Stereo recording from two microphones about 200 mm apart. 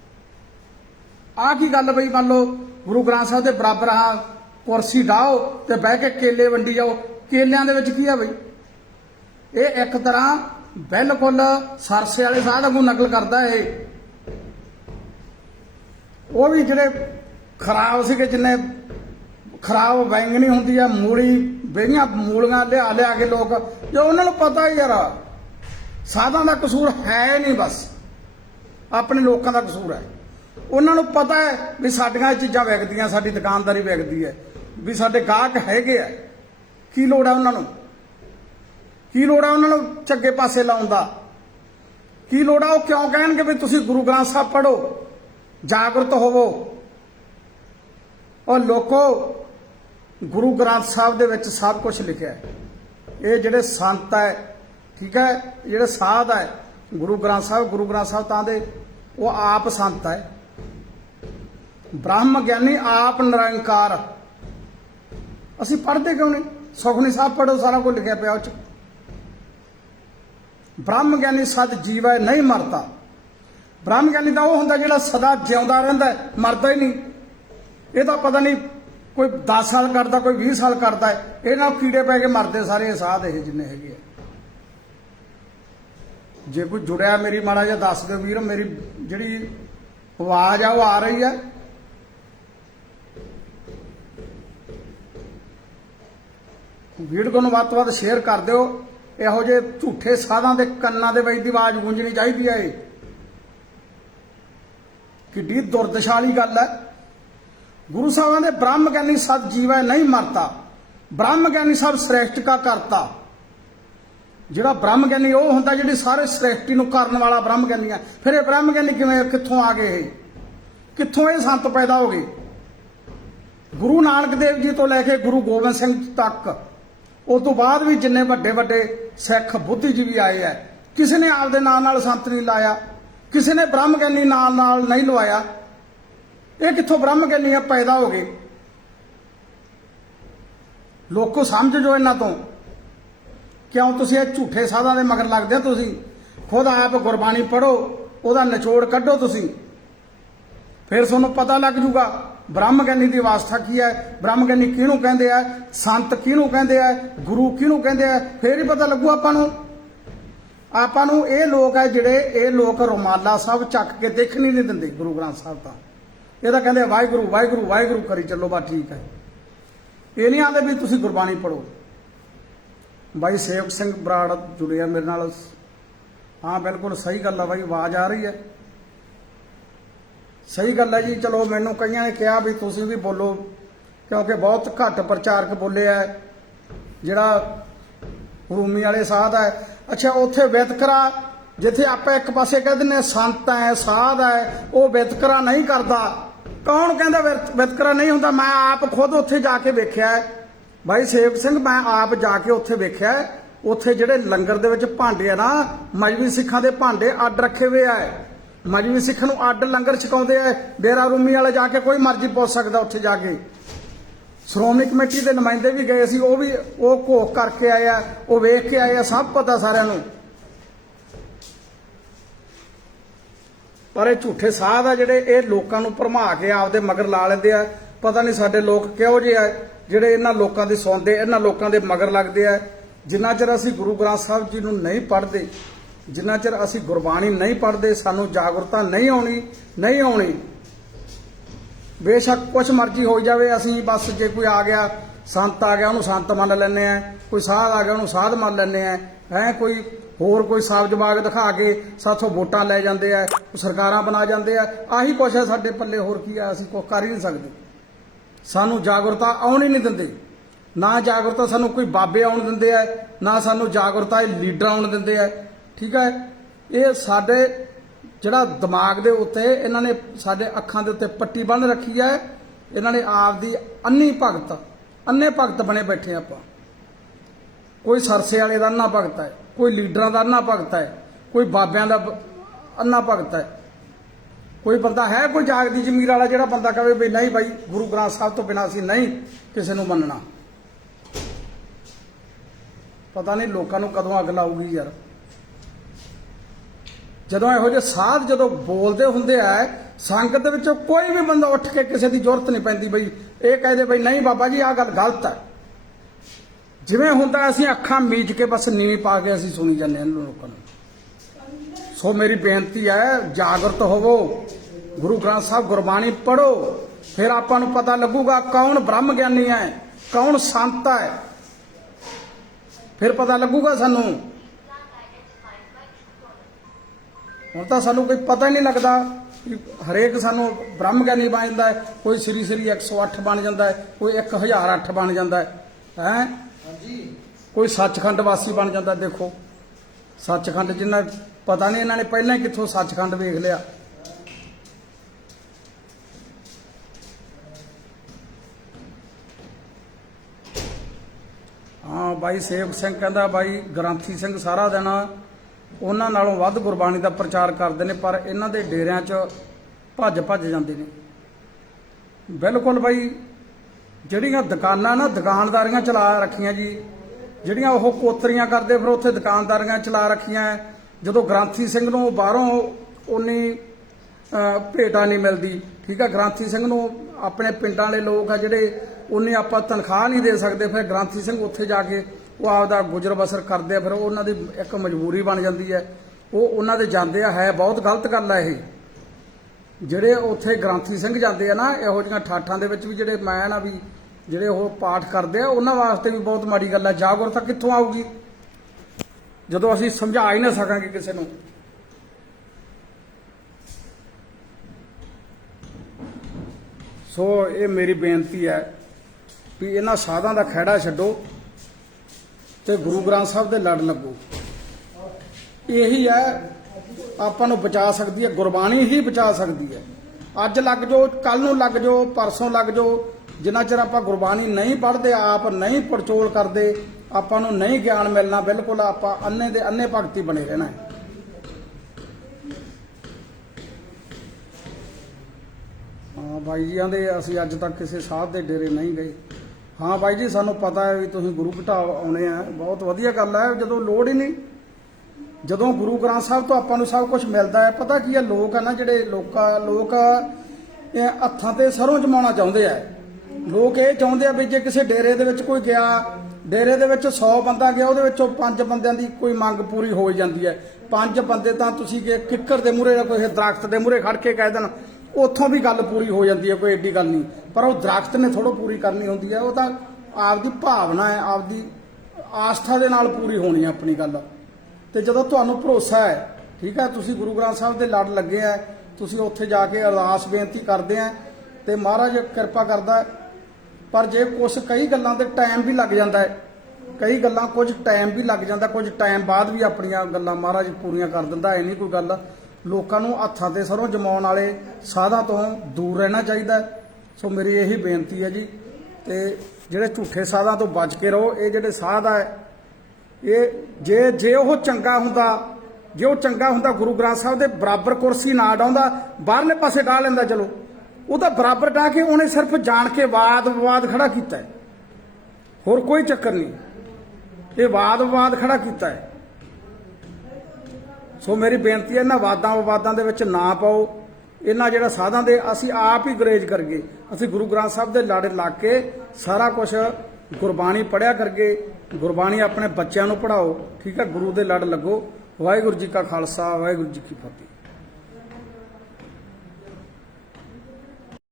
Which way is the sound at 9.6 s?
15° right (ahead or behind).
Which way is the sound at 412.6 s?
20° right (ahead or behind).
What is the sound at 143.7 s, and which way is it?
A man's voice, 20° right (ahead or behind).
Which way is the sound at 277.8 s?
20° right (ahead or behind).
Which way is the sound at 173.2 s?
15° right (ahead or behind).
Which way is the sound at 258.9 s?
20° right (ahead or behind).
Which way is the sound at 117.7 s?
20° right (ahead or behind).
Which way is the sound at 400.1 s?
10° right (ahead or behind).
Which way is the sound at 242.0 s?
15° right (ahead or behind).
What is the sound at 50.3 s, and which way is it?
A man's voice, 15° right (ahead or behind).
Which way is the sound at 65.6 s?
15° right (ahead or behind).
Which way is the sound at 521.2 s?
10° right (ahead or behind).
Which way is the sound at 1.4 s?
15° right (ahead or behind).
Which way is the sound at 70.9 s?
15° right (ahead or behind).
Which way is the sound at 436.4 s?
15° right (ahead or behind).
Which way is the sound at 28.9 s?
15° right (ahead or behind).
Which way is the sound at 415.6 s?
20° right (ahead or behind).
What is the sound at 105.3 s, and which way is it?
A man's voice, 15° right (ahead or behind).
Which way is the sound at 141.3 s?
20° right (ahead or behind).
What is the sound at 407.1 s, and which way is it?
A man's voice, 10° right (ahead or behind).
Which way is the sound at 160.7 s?
15° right (ahead or behind).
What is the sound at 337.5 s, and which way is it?
A man's voice, 25° right (ahead or behind).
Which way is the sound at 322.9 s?
20° right (ahead or behind).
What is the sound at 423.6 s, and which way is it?
A man's voice, 20° right (ahead or behind).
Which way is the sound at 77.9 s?
10° right (ahead or behind).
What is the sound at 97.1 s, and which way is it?
A man's voice, 15° right (ahead or behind).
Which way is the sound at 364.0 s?
15° right (ahead or behind).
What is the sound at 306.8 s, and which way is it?
A man's voice, 15° right (ahead or behind).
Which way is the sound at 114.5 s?
20° right (ahead or behind).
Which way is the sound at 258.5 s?
20° right (ahead or behind).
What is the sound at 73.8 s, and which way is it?
A man's voice, 15° right (ahead or behind).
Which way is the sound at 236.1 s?
15° right (ahead or behind).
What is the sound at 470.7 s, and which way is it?
Speech, 20° right (ahead or behind).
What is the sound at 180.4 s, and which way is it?
A man's voice, 20° right (ahead or behind).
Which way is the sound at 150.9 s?
15° right (ahead or behind).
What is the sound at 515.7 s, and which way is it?
A man's voice, 10° right (ahead or behind).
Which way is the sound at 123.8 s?
15° right (ahead or behind).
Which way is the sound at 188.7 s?
15° right (ahead or behind).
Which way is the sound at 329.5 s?
15° right (ahead or behind).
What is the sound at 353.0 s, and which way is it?
A man's voice, 10° right (ahead or behind).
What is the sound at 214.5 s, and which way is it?
A man's voice, 15° right (ahead or behind).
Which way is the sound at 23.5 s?
20° right (ahead or behind).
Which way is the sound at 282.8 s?
20° right (ahead or behind).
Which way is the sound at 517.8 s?
10° right (ahead or behind).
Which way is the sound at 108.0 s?
15° right (ahead or behind).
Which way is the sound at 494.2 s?
15° right (ahead or behind).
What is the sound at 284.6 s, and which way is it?
A man's voice, 20° right (ahead or behind).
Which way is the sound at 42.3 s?
15° right (ahead or behind).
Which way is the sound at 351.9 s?
15° right (ahead or behind).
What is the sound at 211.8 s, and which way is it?
A man's voice, 15° right (ahead or behind).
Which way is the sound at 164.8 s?
15° right (ahead or behind).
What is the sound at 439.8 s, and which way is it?
A man's voice, 20° right (ahead or behind).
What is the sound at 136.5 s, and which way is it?
A man's voice, 15° right (ahead or behind).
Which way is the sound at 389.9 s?
15° right (ahead or behind).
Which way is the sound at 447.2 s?
20° right (ahead or behind).